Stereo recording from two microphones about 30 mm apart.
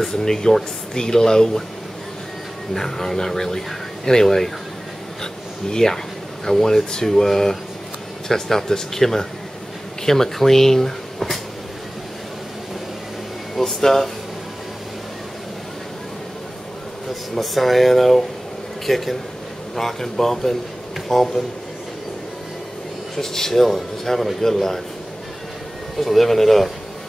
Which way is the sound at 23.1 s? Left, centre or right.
Centre.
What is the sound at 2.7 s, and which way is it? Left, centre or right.
Speech, centre.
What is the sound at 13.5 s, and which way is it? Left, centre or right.
Speech, centre.